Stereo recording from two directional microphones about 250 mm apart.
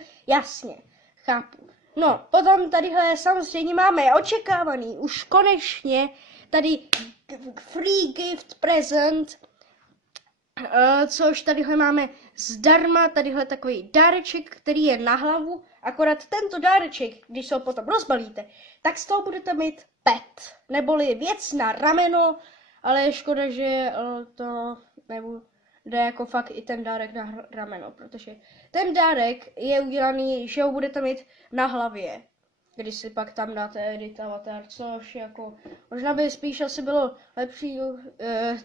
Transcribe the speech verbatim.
Jasně, chápu. No, potom tadyhle samozřejmě máme očekávaný, už konečně, tady free gift present, uh, což tadyhle máme zdarma, tadyhle takový dáreček, který je na hlavu, akorát tento dáreček, když se ho potom rozbalíte, tak z toho budete mít pet, neboli věc na rameno, ale je škoda, že uh, to nebude jako fakt i ten dárek na rameno, protože ten dárek je udělaný, že ho budete mít na hlavě, když si pak tam dáte edit avatar, což jako možná by spíš asi bylo lepší uh,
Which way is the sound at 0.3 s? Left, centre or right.
Centre.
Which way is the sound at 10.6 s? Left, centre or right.
Right.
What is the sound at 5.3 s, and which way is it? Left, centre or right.
A woman's voice, right.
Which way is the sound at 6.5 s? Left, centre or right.
Right.